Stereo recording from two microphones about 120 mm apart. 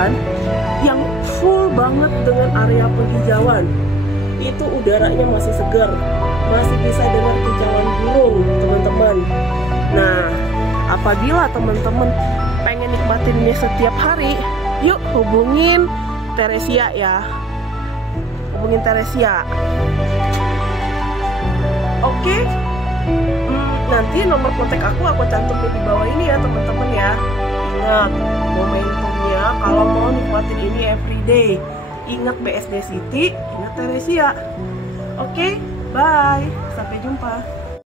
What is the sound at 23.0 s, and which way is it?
Speech, centre (ahead or behind).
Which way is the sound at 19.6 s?
Centre (ahead or behind).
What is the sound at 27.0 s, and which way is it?
Music, centre (ahead or behind).